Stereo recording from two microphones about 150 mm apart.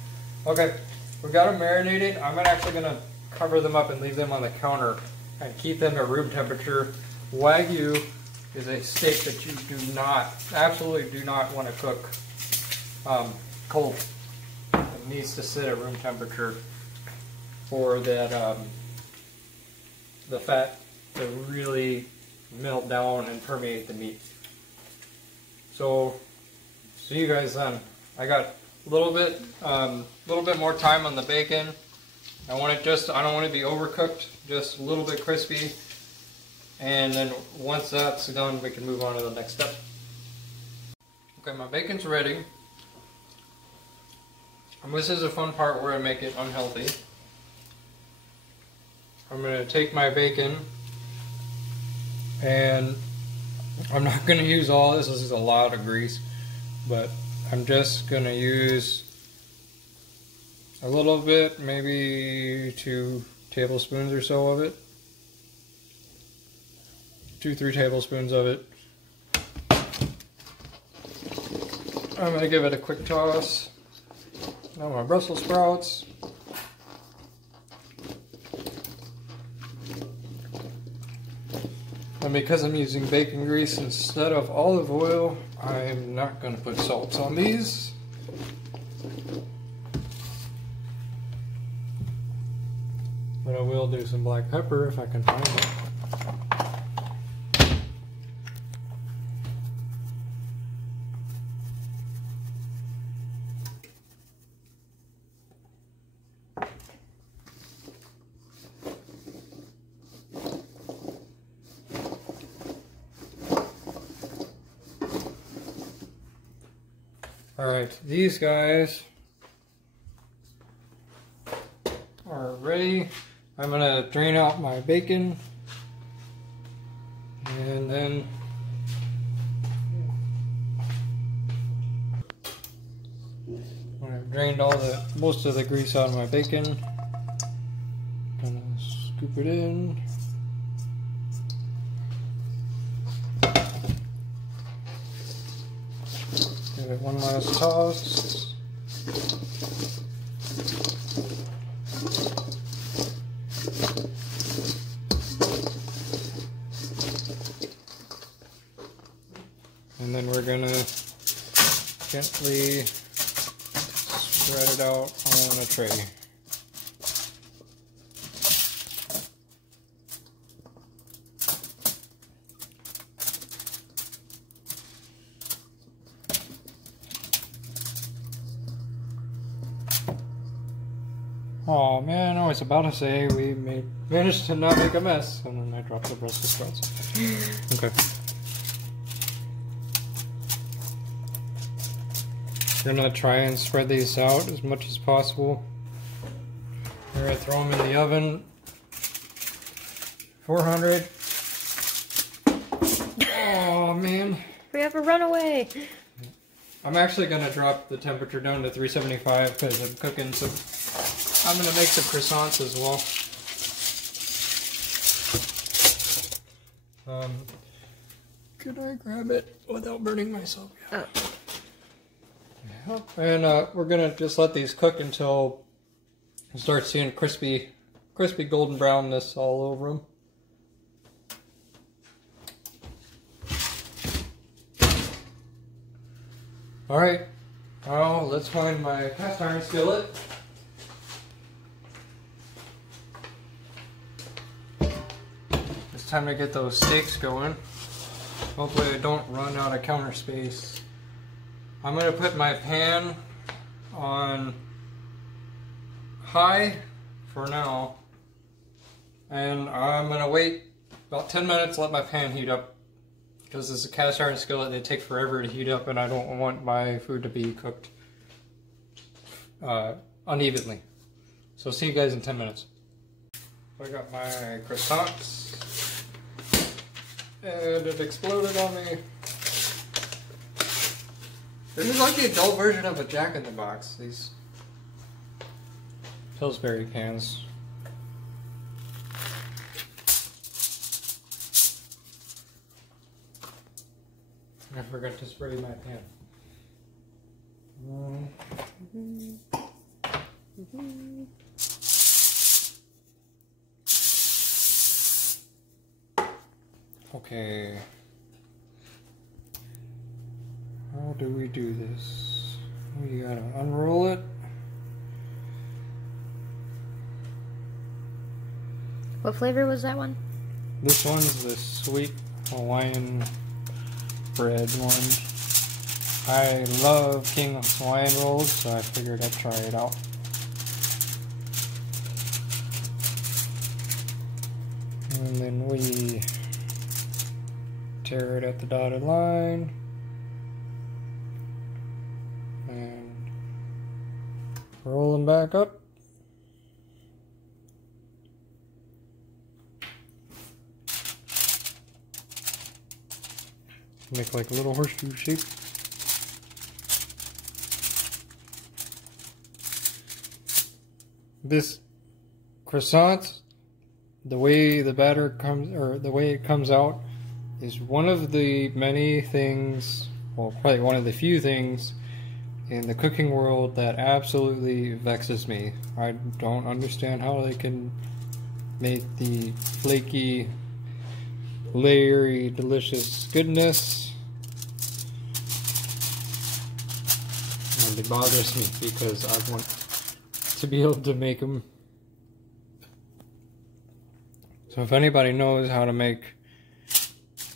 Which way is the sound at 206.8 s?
90° left.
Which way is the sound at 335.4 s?
60° left (ahead or behind).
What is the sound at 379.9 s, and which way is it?
Speech, 50° left (ahead or behind).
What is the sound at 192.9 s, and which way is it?
Speech, 75° left (ahead or behind).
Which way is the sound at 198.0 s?
85° left.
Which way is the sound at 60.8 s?
70° left (ahead or behind).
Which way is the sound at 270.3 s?
25° left (ahead or behind).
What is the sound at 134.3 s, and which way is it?
Speech, 45° left (ahead or behind).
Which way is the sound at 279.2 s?
5° right (ahead or behind).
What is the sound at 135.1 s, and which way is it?
Speech, 55° left (ahead or behind).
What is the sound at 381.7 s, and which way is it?
Speech, 55° left (ahead or behind).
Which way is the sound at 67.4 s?
75° left (ahead or behind).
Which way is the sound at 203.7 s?
90° left.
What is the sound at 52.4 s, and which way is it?
Speech, 90° left.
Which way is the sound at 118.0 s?
90° left.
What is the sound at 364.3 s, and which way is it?
Speech, 65° left (ahead or behind).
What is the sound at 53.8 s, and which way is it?
Speech, 80° left.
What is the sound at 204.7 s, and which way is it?
Speech, 5° left (ahead or behind).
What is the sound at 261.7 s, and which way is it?
Speech, 25° left (ahead or behind).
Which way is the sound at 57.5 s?
80° left.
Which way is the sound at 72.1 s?
10° left (ahead or behind).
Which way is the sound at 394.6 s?
65° left (ahead or behind).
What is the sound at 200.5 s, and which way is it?
Speech, centre (ahead or behind).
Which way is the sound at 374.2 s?
55° left (ahead or behind).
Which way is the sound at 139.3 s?
60° left (ahead or behind).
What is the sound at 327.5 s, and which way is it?
Speech, 40° left (ahead or behind).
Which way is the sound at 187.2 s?
Centre (ahead or behind).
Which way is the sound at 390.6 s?
35° left (ahead or behind).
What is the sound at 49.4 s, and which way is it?
Speech, 35° right (ahead or behind).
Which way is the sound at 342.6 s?
55° left (ahead or behind).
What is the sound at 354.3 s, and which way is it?
Speech, 65° left (ahead or behind).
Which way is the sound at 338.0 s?
55° left (ahead or behind).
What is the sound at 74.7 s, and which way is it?
Speech, 20° left (ahead or behind).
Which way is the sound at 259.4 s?
20° left (ahead or behind).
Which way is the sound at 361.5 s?
80° left.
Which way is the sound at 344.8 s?
50° left (ahead or behind).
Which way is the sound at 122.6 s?
15° left (ahead or behind).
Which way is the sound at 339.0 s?
55° left (ahead or behind).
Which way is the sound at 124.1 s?
45° left (ahead or behind).